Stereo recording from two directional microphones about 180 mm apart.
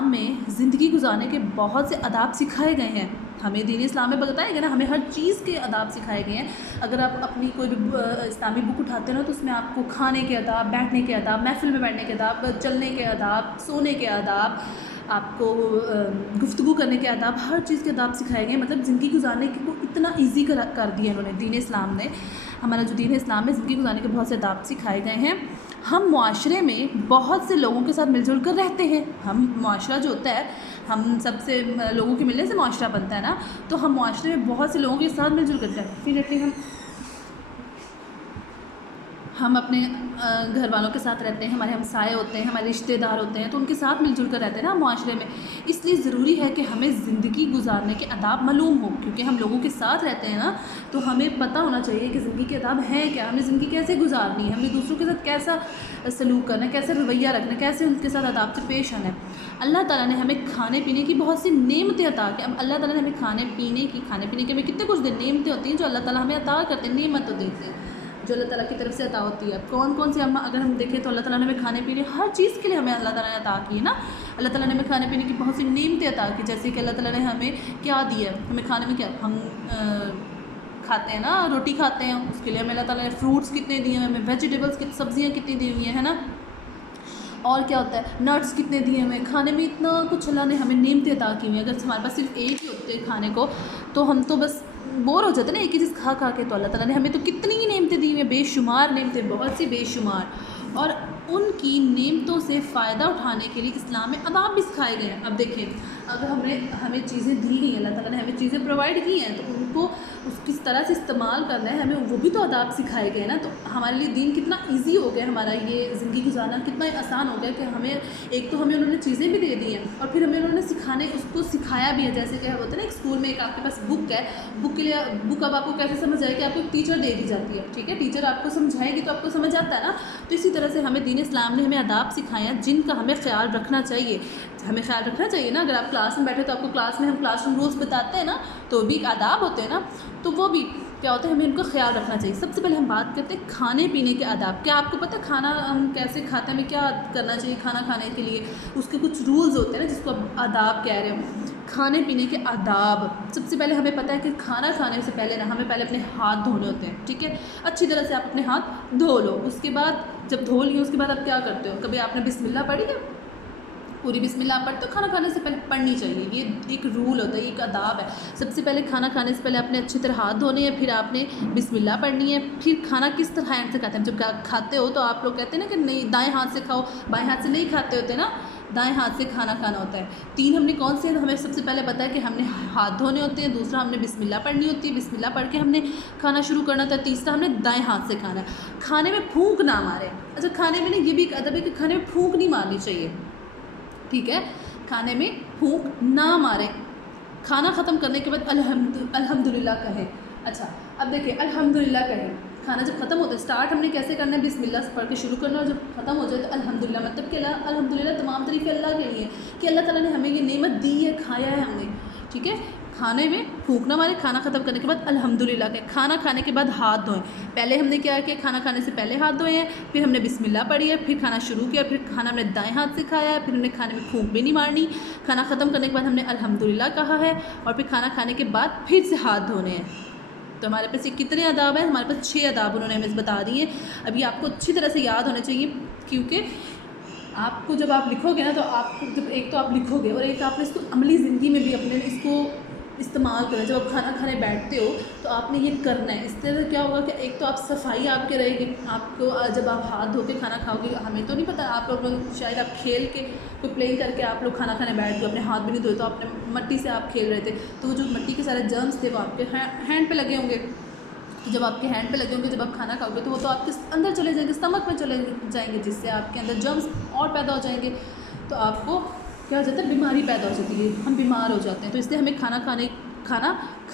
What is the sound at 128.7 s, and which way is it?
A woman's voice, 15° left (ahead or behind).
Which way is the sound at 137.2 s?
15° left (ahead or behind).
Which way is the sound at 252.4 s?
15° left (ahead or behind).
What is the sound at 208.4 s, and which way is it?
A woman's voice, 20° left (ahead or behind).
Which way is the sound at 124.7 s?
20° left (ahead or behind).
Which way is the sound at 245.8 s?
20° left (ahead or behind).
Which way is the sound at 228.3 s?
20° left (ahead or behind).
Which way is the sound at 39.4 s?
20° left (ahead or behind).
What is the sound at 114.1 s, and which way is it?
A woman's voice, 20° left (ahead or behind).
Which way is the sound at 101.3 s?
20° left (ahead or behind).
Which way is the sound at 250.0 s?
20° left (ahead or behind).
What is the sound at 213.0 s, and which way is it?
A woman's voice, 20° left (ahead or behind).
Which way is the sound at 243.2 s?
15° left (ahead or behind).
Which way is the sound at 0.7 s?
20° left (ahead or behind).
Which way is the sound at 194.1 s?
20° left (ahead or behind).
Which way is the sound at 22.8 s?
15° left (ahead or behind).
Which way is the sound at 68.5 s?
15° left (ahead or behind).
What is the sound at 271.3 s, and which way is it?
A woman's voice, 20° left (ahead or behind).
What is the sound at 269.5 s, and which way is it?
A woman's voice, 20° left (ahead or behind).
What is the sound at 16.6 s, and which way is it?
A woman's voice, 15° left (ahead or behind).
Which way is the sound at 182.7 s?
20° left (ahead or behind).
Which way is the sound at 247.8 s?
25° left (ahead or behind).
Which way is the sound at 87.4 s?
20° left (ahead or behind).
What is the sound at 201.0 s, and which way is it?
A woman's voice, 15° left (ahead or behind).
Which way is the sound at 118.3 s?
20° left (ahead or behind).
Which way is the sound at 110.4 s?
20° left (ahead or behind).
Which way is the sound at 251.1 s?
20° left (ahead or behind).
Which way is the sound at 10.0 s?
15° left (ahead or behind).